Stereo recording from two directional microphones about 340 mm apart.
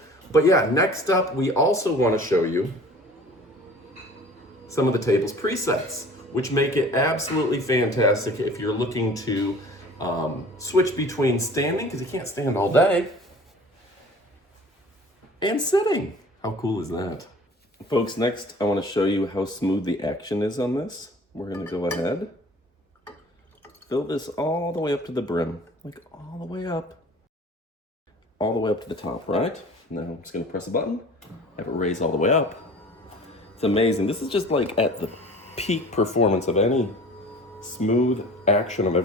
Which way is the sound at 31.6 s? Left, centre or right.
Left.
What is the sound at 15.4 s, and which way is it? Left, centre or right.
Speech, centre.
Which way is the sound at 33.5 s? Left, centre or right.
Centre.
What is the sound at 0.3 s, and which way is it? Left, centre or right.
Speech, centre.